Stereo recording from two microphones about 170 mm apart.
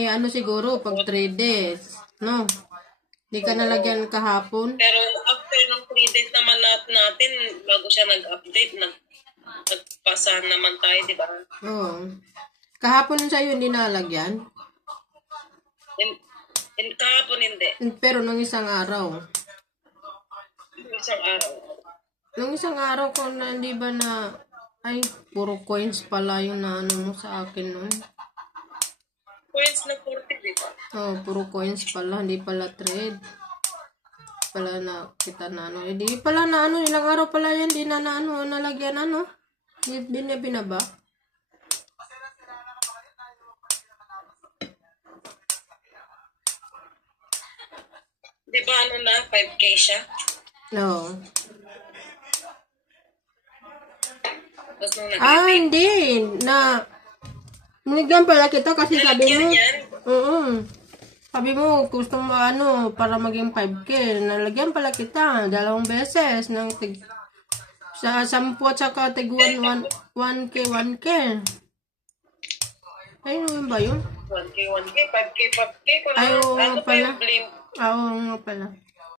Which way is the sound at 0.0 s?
20° right (ahead or behind).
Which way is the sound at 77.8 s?
20° right (ahead or behind).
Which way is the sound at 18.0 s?
25° right (ahead or behind).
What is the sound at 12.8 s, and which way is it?
Speech, 20° right (ahead or behind).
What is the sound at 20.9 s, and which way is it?
Speech, 45° left (ahead or behind).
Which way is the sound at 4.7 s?
45° left (ahead or behind).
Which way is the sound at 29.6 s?
45° left (ahead or behind).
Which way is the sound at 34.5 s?
20° right (ahead or behind).